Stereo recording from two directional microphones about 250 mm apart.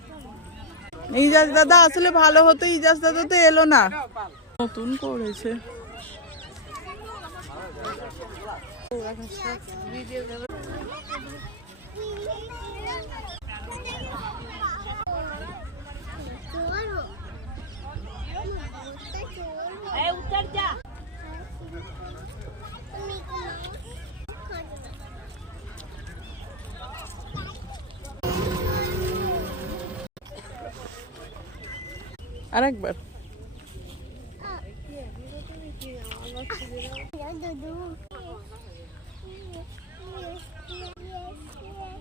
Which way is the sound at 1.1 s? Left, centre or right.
Centre.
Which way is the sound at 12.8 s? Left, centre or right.
Centre.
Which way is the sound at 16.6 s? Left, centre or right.
Right.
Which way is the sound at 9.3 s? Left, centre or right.
Right.